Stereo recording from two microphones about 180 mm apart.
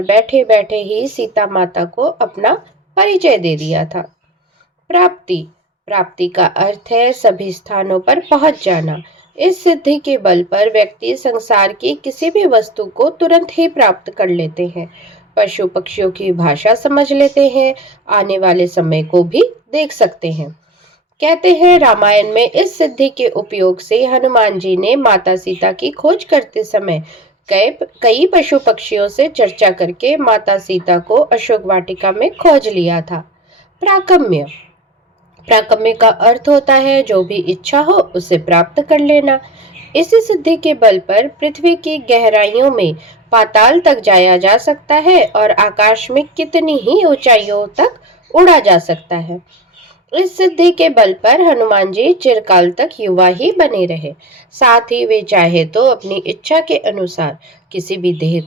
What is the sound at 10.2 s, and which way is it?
Speech, 35° right (ahead or behind).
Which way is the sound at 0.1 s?
35° right (ahead or behind).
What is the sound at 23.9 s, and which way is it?
A woman's voice, 40° right (ahead or behind).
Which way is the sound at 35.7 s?
35° right (ahead or behind).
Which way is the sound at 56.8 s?
50° right (ahead or behind).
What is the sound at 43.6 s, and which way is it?
Speech, 35° right (ahead or behind).